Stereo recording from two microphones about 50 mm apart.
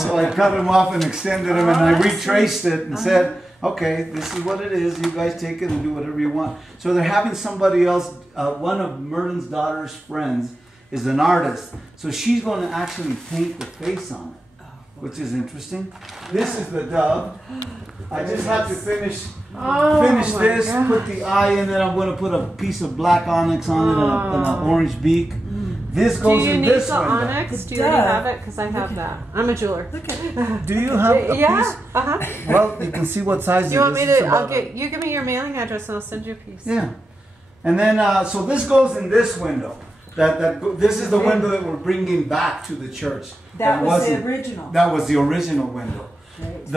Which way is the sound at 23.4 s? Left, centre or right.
Centre.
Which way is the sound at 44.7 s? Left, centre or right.
Centre.